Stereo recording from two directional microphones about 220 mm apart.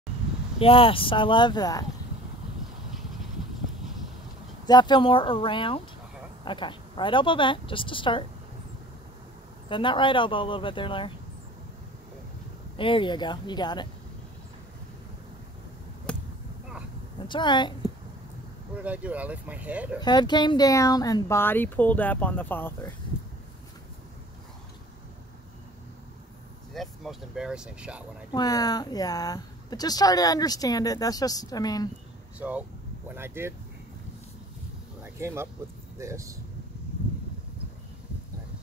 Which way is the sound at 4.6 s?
20° left (ahead or behind).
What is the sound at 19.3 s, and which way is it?
Speech, 5° right (ahead or behind).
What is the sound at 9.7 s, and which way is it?
Speech, 20° left (ahead or behind).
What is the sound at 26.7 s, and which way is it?
Speech, centre (ahead or behind).